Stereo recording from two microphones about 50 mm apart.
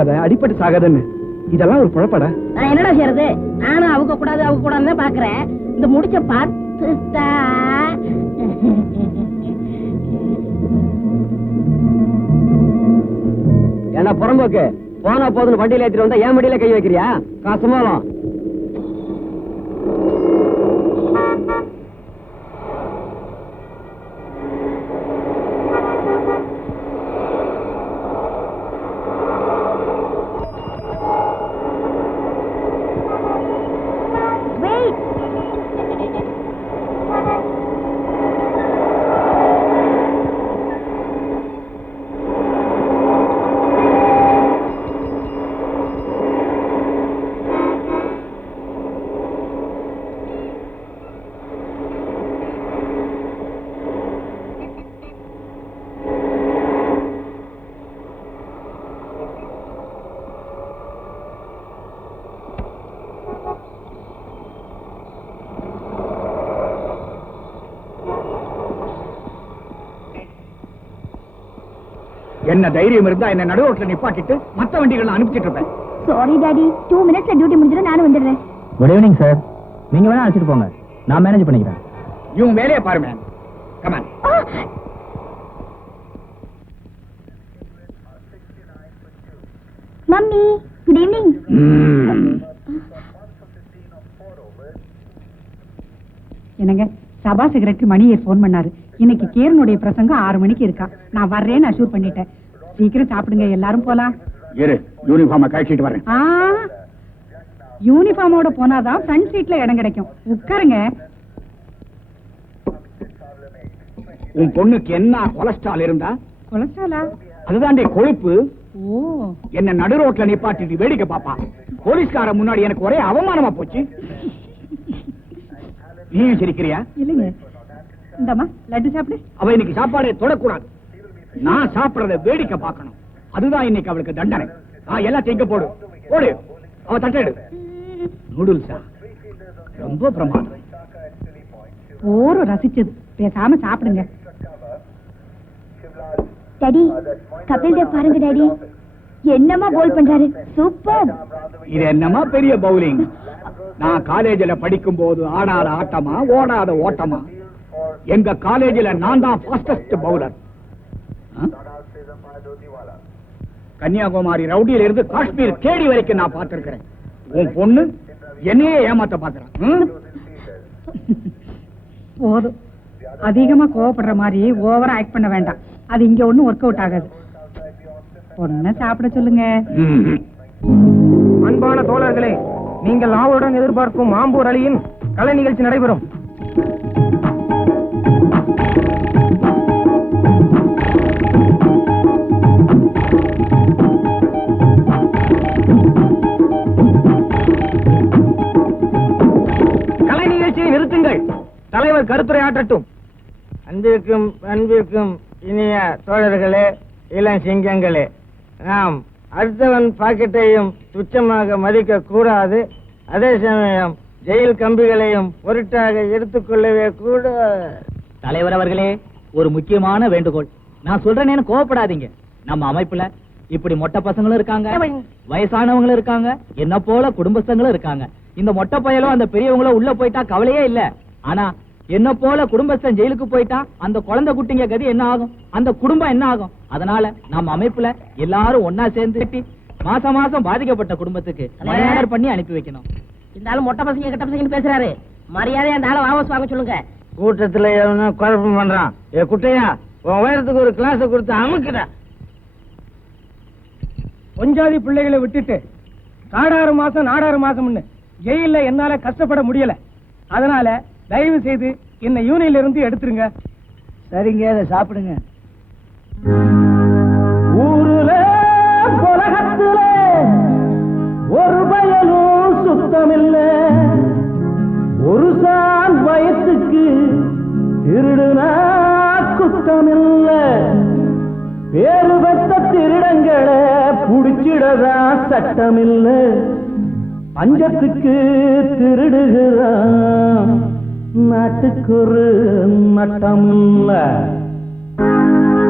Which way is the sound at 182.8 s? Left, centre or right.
Left.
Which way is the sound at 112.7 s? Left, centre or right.
Left.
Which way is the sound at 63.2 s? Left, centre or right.
Left.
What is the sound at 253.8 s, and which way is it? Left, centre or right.
A man's voice, left.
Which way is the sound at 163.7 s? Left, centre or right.
Left.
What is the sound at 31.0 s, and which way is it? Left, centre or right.
Train, left.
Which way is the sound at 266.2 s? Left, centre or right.
Left.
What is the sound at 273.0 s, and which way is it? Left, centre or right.
Music, left.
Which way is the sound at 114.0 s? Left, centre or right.
Left.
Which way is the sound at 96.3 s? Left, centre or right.
Left.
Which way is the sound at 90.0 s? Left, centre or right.
Left.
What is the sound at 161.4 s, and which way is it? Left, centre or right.
Radio, left.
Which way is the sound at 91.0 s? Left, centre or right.
Left.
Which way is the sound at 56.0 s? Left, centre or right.
Left.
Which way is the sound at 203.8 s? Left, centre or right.
Left.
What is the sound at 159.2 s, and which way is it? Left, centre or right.
A man's voice, left.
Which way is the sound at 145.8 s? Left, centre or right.
Left.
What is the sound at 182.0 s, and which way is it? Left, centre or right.
Music, left.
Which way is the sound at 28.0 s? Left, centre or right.
Left.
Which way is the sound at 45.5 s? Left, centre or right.
Left.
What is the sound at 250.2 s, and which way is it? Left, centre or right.
A woman's voice, left.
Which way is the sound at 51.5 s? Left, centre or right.
Left.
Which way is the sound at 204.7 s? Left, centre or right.
Left.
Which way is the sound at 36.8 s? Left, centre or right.
Left.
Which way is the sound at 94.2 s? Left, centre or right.
Left.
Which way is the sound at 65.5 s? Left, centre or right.
Left.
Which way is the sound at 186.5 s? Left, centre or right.
Left.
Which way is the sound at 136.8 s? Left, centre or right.
Left.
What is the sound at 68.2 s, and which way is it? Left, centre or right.
Vehicle, left.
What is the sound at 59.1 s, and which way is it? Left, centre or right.
Vehicle, left.